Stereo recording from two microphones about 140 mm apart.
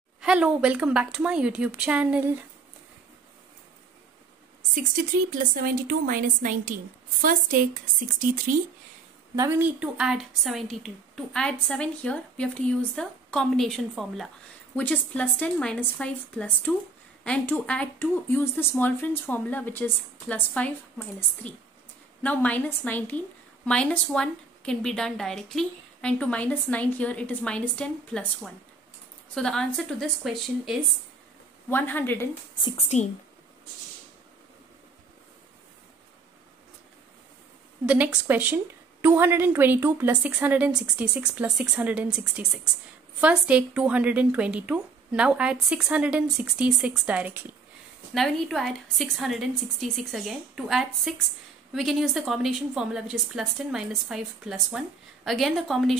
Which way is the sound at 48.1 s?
Centre (ahead or behind).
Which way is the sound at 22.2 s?
10° left (ahead or behind).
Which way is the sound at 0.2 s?
5° right (ahead or behind).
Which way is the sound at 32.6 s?
35° left (ahead or behind).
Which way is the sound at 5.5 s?
85° right.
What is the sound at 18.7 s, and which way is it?
A woman's voice, 15° left (ahead or behind).